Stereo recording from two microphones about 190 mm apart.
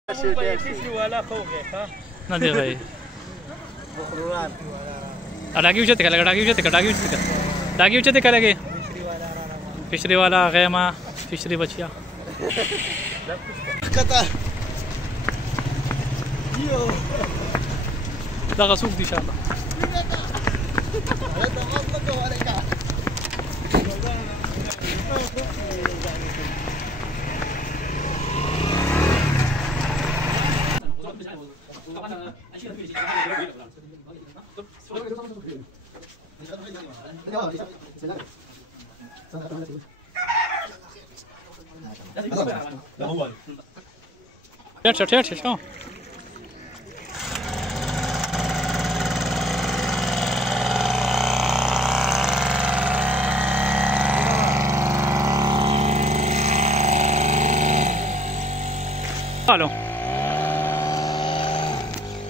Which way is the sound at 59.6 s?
10° left (ahead or behind).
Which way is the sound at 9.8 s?
5° right (ahead or behind).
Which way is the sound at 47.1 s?
Centre (ahead or behind).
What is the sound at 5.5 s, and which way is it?
Speech, 5° right (ahead or behind).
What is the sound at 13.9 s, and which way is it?
Speech, centre (ahead or behind).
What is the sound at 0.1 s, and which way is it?
Speech, 5° left (ahead or behind).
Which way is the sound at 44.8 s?
5° right (ahead or behind).